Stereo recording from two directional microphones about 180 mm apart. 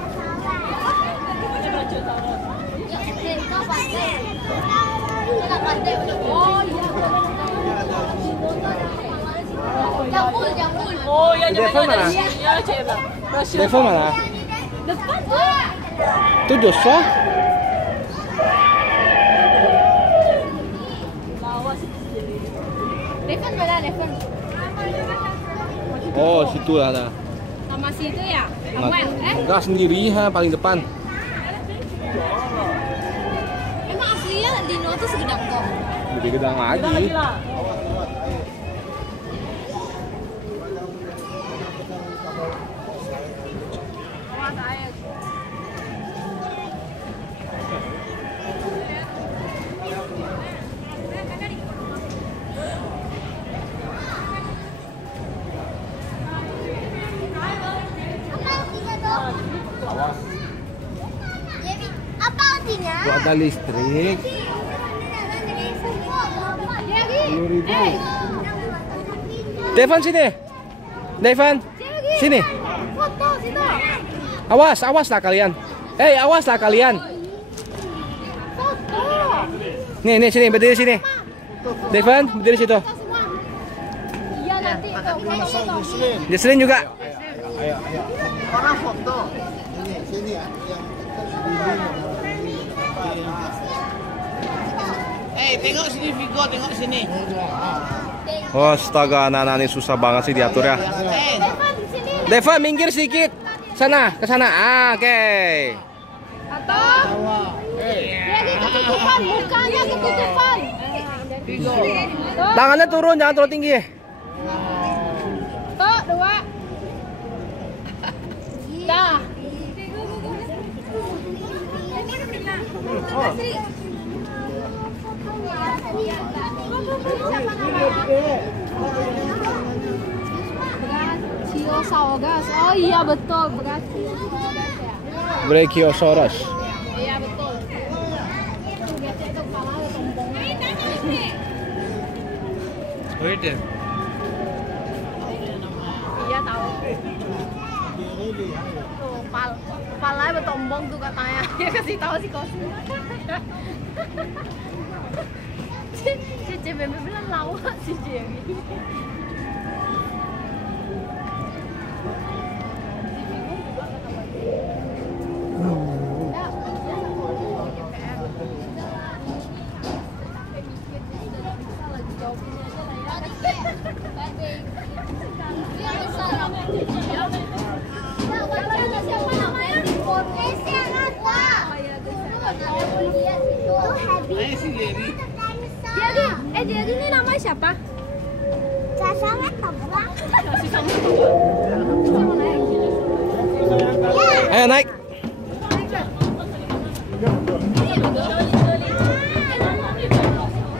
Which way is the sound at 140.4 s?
40° right (ahead or behind).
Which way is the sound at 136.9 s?
50° right (ahead or behind).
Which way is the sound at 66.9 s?
55° left (ahead or behind).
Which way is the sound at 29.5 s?
35° right (ahead or behind).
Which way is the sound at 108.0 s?
55° right (ahead or behind).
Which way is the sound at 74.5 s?
30° right (ahead or behind).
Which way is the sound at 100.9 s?
40° right (ahead or behind).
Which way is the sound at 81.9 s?
30° right (ahead or behind).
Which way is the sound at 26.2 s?
40° right (ahead or behind).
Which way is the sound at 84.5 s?
30° left (ahead or behind).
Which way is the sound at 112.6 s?
15° right (ahead or behind).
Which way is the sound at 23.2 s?
45° right (ahead or behind).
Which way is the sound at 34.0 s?
35° right (ahead or behind).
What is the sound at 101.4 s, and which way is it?
Chatter, 30° left (ahead or behind).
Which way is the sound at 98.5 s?
15° right (ahead or behind).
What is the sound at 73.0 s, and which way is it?
Speech, 20° left (ahead or behind).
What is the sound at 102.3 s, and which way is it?
Speech, 20° right (ahead or behind).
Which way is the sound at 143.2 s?
55° right (ahead or behind).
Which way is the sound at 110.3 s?
25° left (ahead or behind).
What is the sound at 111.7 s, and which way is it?
Chatter, 55° right (ahead or behind).